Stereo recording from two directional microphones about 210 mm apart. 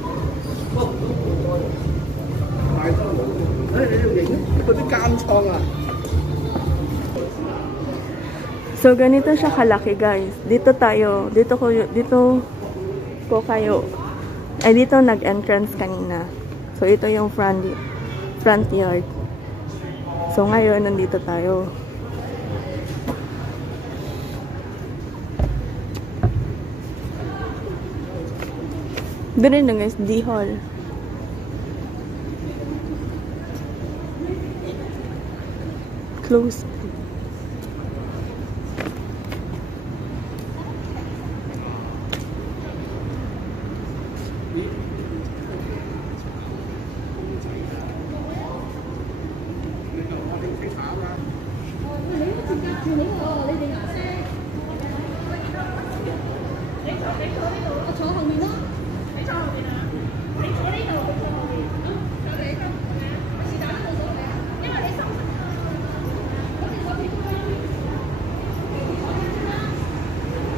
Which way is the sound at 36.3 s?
15° right (ahead or behind).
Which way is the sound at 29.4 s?
15° right (ahead or behind).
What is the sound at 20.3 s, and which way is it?
A woman's voice, 15° left (ahead or behind).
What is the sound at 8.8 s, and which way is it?
A woman's voice, 10° left (ahead or behind).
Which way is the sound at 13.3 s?
10° right (ahead or behind).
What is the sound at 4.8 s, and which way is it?
Music, 50° left (ahead or behind).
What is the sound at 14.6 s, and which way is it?
A woman's voice, 15° left (ahead or behind).